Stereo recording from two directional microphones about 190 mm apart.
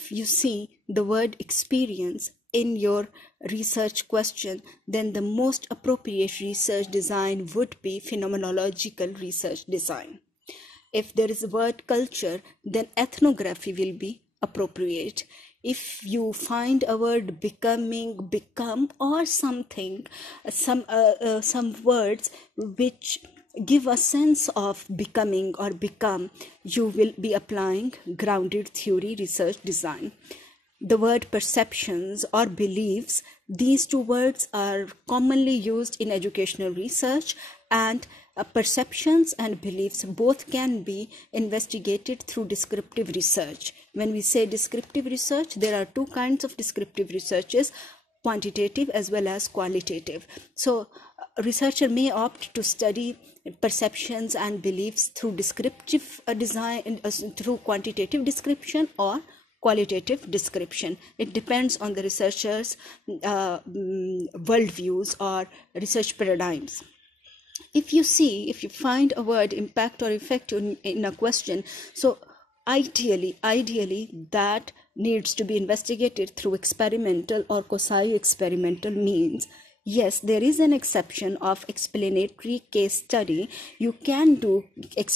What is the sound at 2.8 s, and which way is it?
Speech, 10° right (ahead or behind).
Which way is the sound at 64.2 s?
5° left (ahead or behind).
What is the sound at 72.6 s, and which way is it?
Speech, 5° right (ahead or behind).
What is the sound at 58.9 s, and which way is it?
A woman's voice, 15° right (ahead or behind).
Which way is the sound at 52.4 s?
40° left (ahead or behind).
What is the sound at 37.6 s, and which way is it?
A woman's voice, 10° right (ahead or behind).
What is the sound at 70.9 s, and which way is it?
Speech, 10° right (ahead or behind).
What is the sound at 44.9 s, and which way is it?
A woman's voice, 15° right (ahead or behind).